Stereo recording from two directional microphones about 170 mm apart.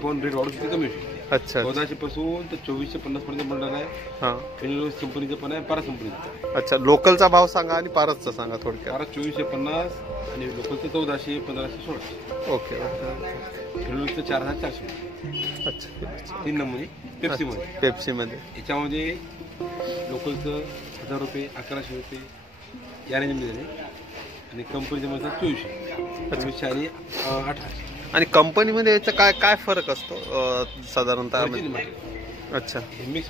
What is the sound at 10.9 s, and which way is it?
A man's voice, 5° right (ahead or behind).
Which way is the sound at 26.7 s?
15° right (ahead or behind).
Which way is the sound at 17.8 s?
20° right (ahead or behind).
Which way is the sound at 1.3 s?
20° right (ahead or behind).